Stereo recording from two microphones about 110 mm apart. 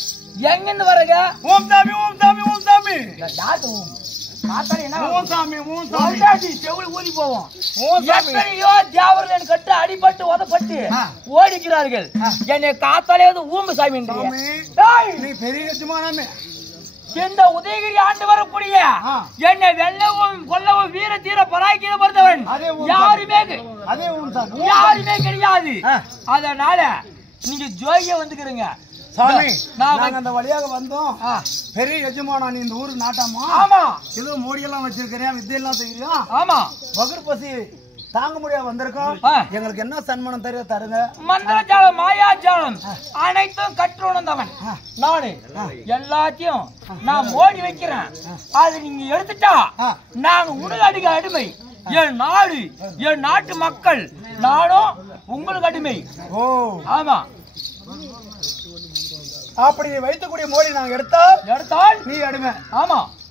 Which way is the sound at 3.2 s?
50° right (ahead or behind).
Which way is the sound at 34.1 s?
30° right (ahead or behind).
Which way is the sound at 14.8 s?
10° right (ahead or behind).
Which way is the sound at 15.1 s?
35° right (ahead or behind).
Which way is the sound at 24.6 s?
5° right (ahead or behind).